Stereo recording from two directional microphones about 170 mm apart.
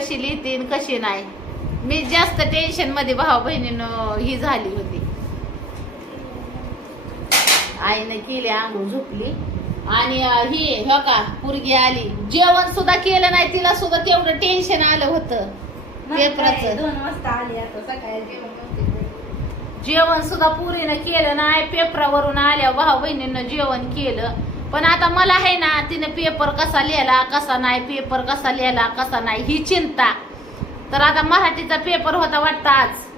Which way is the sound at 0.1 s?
5° left (ahead or behind).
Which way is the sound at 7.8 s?
15° right (ahead or behind).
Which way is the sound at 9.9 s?
30° right (ahead or behind).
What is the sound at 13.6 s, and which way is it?
A woman's voice, 20° right (ahead or behind).